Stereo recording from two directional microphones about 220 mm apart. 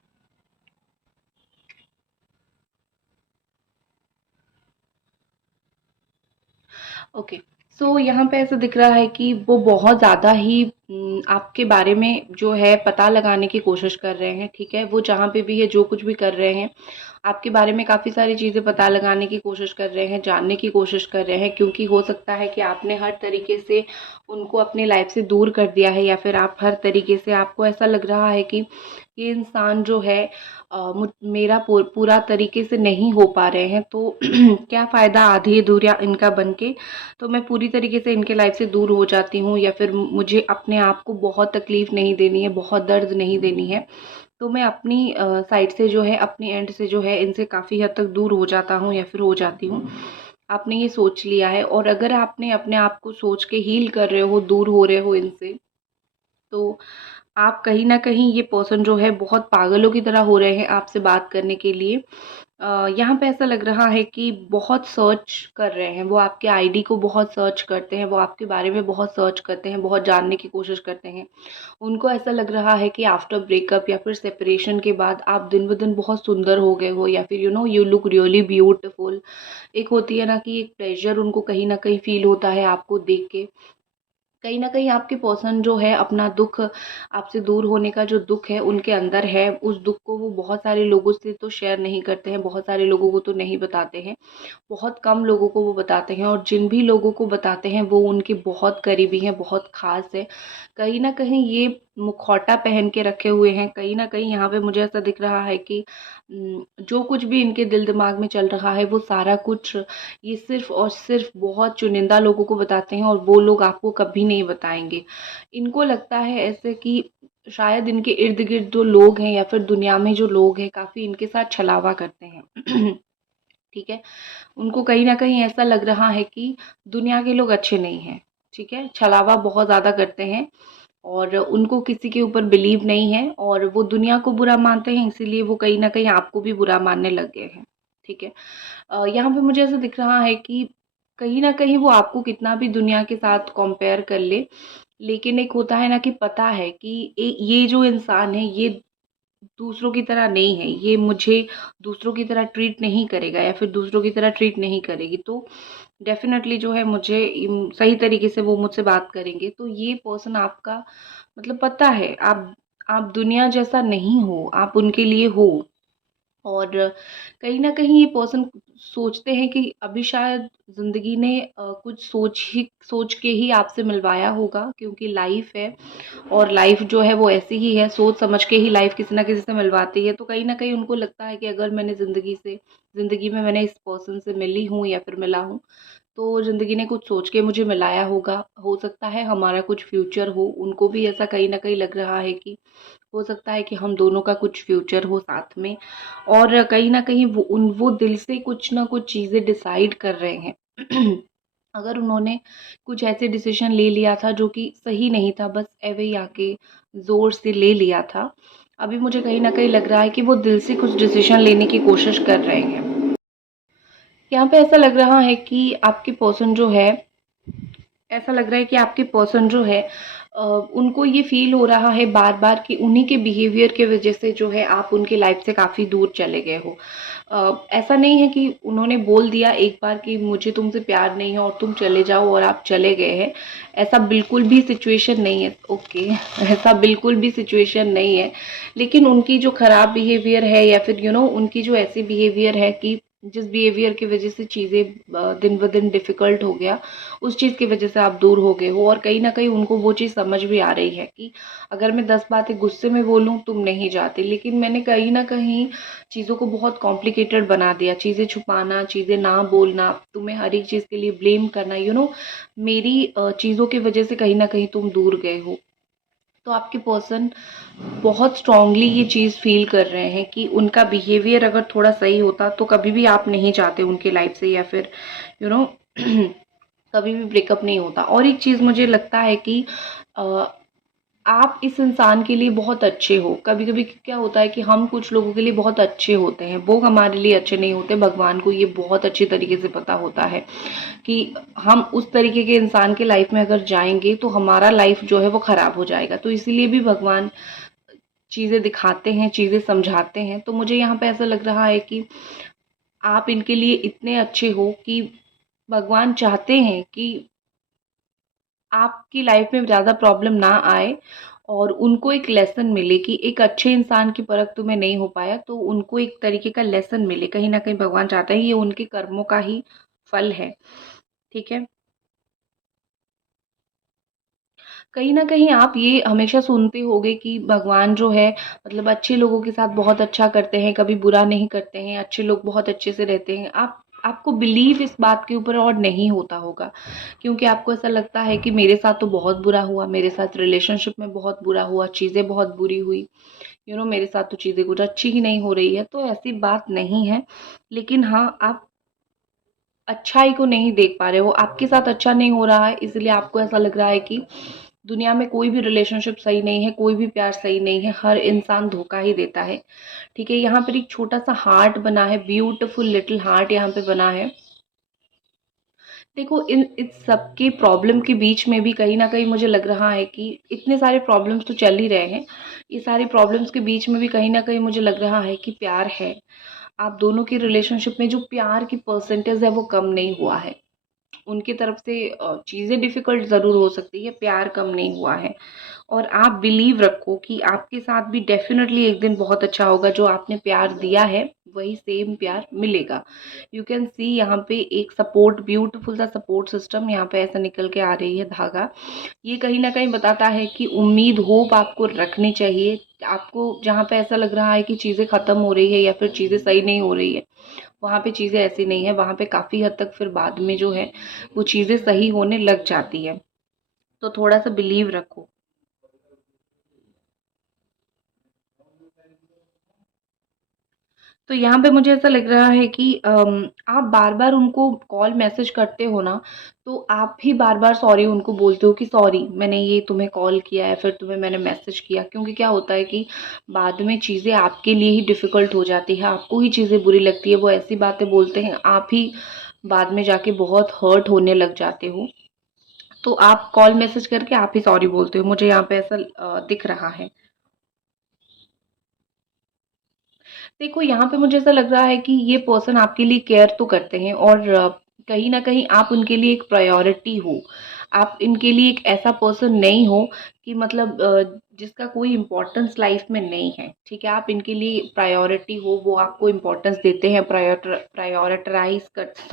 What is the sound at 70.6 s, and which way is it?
A woman's voice, 40° right (ahead or behind).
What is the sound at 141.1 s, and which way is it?
Speech, 35° right (ahead or behind).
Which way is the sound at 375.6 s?
35° right (ahead or behind).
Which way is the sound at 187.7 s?
35° right (ahead or behind).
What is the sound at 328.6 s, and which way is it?
Speech, 35° right (ahead or behind).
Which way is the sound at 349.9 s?
35° right (ahead or behind).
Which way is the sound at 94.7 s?
35° right (ahead or behind).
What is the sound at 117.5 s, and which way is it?
Speech, 35° right (ahead or behind).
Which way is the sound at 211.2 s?
40° right (ahead or behind).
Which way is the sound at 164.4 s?
35° right (ahead or behind).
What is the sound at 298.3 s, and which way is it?
Speech, 35° right (ahead or behind).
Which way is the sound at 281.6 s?
30° right (ahead or behind).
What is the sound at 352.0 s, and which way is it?
Speech, 35° right (ahead or behind).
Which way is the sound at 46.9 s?
40° right (ahead or behind).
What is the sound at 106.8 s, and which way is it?
A woman's voice, 35° right (ahead or behind).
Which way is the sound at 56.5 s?
40° right (ahead or behind).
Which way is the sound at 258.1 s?
35° right (ahead or behind).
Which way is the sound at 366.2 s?
35° right (ahead or behind).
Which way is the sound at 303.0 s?
35° right (ahead or behind).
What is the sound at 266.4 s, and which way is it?
Speech, 30° right (ahead or behind).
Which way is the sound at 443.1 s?
45° right (ahead or behind).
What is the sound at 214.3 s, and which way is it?
Speech, 35° right (ahead or behind).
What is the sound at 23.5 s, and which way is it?
Speech, 45° right (ahead or behind).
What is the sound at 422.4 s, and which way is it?
Speech, 45° right (ahead or behind).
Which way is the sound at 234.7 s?
35° right (ahead or behind).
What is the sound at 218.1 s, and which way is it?
Speech, 45° right (ahead or behind).